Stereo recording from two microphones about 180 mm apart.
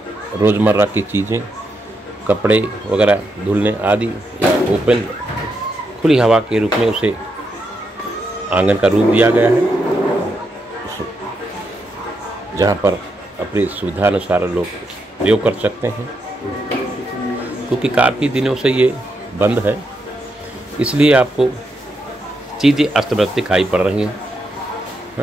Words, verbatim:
रोज़मर्रा की चीज़ें, कपड़े वगैरह धुलने आदि, या ओपन खुली हवा के रूप में उसे आंगन का रूप दिया गया है, जहाँ पर अपनी सुविधा अनुसार लोग प्रयोग कर सकते हैं। क्योंकि काफ़ी दिनों से ये बंद है, इसलिए आपको चीज़ें अस्त व्यस्त दिखाई पड़ रही हैं।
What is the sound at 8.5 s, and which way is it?
Speech, 5° right (ahead or behind).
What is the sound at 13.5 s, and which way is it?
Speech, 10° right (ahead or behind).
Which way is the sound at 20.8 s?
5° right (ahead or behind).